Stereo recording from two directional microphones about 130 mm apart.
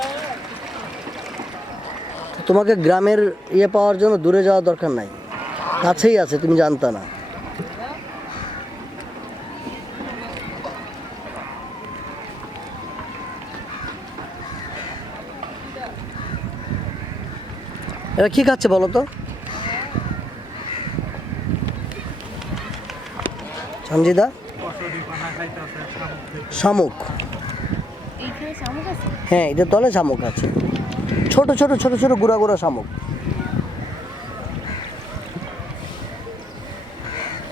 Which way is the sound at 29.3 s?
10° left (ahead or behind).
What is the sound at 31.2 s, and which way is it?
Speech, 15° left (ahead or behind).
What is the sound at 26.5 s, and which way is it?
Speech, 5° left (ahead or behind).